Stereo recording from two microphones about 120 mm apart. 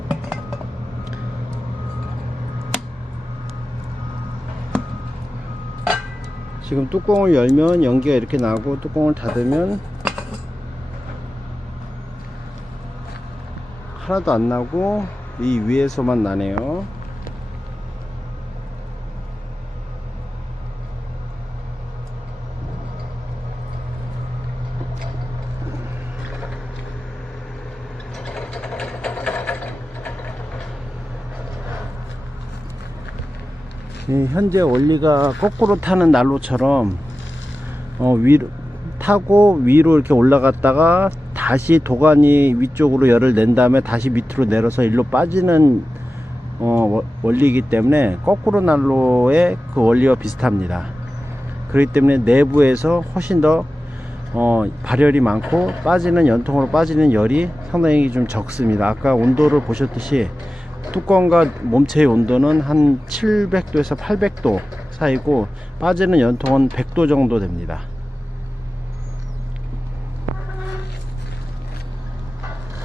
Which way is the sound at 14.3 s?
5° left (ahead or behind).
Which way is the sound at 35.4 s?
15° right (ahead or behind).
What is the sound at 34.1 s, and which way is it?
Speech, 25° right (ahead or behind).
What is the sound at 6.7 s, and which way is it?
Speech, 10° right (ahead or behind).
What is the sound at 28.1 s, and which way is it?
Sewing machine, 5° left (ahead or behind).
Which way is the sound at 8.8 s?
15° right (ahead or behind).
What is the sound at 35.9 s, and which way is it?
Speech, 5° right (ahead or behind).